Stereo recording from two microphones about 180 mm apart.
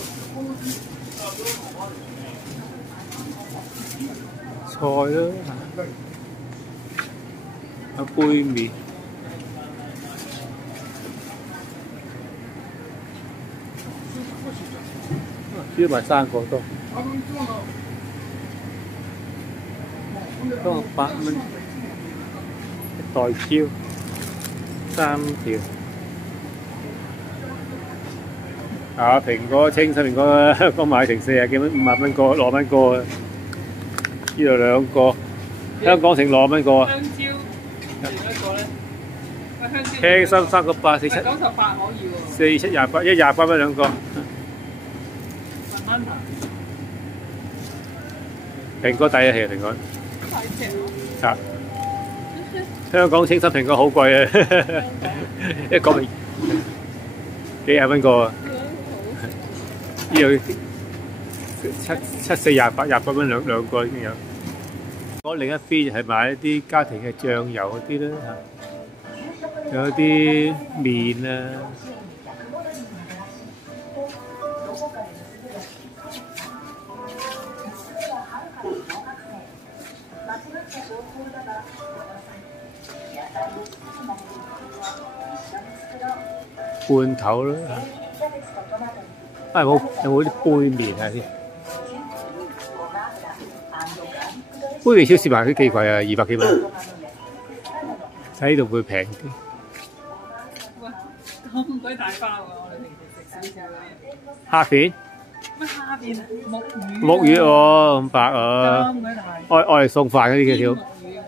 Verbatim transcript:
菜啦，啊杯麵。要買三個都，都八蚊一袋蕉，三條。啊，蘋果青新蘋果香港買成四十幾蚊，五十蚊個，六蚊個啊！呢度兩個，香港成六蚊個啊！香蕉另一個咧，青心三個八，四七九十八可以喎。四七廿八，一廿八蚊兩個。蘋果抵啊，係啊，蘋果。啊！香港青心蘋果好貴啊，一個幾廿蚊個啊！呢度七七四廿八，廿八蚊兩兩個已經有。我另一邊係買一啲家庭嘅醬油嗰啲啦，有啲麵啊。罐頭啦，啊冇有冇啲杯麵啊先？杯麵超市賣啲幾貴啊，二百幾蚊。喺呢度會平啲。喂，咁鬼大包啊！我哋平時食少少嘅。蝦片？乜蝦片啊？木魚。木魚喎，咁白啊！咁鬼大。愛愛嚟送飯嗰啲嘅條。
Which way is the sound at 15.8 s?
10° right (ahead or behind).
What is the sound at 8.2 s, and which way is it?
Speech, 20° left (ahead or behind).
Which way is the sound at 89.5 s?
15° left (ahead or behind).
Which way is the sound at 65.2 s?
5° left (ahead or behind).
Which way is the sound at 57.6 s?
5° left (ahead or behind).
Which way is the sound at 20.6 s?
15° left (ahead or behind).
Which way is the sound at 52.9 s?
5° left (ahead or behind).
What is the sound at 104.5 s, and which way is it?
Speech, 10° left (ahead or behind).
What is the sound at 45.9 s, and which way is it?
Speech, 50° right (ahead or behind).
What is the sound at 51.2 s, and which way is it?
Speech, 15° left (ahead or behind).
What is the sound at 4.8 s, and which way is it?
Speech, 15° left (ahead or behind).